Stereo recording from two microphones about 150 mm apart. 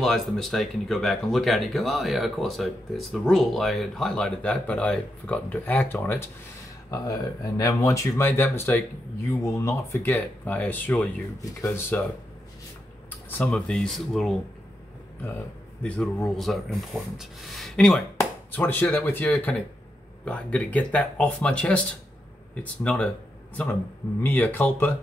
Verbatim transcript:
realize the mistake and you go back and look at it, you go, oh yeah, of course, I, there's the rule, I had highlighted that, but I had forgotten to act on it. Uh, and then once you've made that mistake, you will not forget, I assure you, because uh, some of these little uh, these little rules are important. Anyway, just want to share that with you. Kind of, I'm going to get that off my chest. It's not a it's not a mea culpa.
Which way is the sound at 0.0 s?
Centre (ahead or behind).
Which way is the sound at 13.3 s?
10° left (ahead or behind).